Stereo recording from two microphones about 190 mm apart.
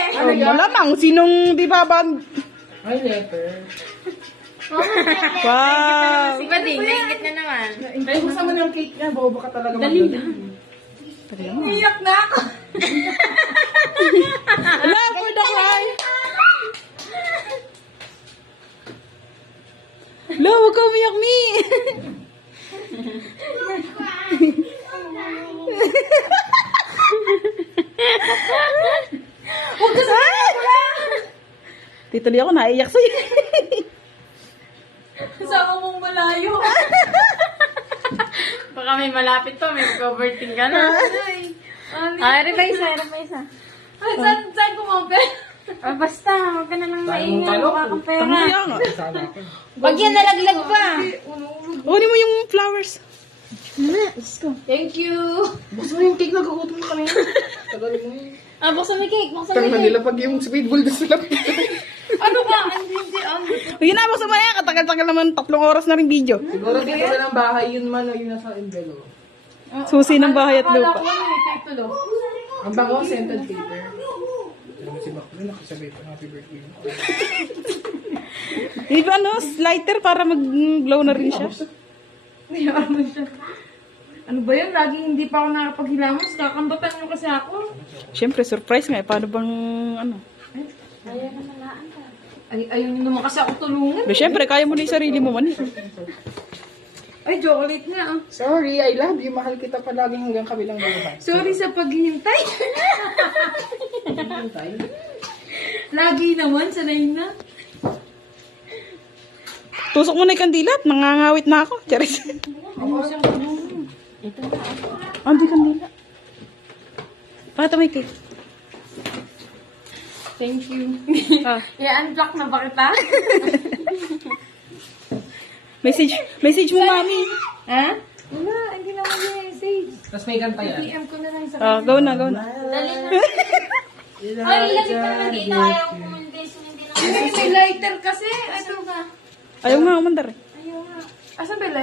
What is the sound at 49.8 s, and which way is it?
A woman's voice, 5° right (ahead or behind).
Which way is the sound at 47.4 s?
15° right (ahead or behind).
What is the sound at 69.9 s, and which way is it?
A woman's voice, 5° left (ahead or behind).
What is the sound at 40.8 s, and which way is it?
A woman's voice, 15° left (ahead or behind).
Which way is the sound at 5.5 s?
10° left (ahead or behind).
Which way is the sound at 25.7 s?
20° left (ahead or behind).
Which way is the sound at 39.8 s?
15° left (ahead or behind).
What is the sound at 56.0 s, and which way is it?
A woman's voice, centre (ahead or behind).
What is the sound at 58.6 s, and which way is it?
A woman's voice, 25° right (ahead or behind).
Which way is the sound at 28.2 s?
10° left (ahead or behind).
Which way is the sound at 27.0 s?
15° left (ahead or behind).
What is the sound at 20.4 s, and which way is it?
A woman's voice, 20° left (ahead or behind).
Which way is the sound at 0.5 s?
15° left (ahead or behind).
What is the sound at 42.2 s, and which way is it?
A woman's voice, 10° right (ahead or behind).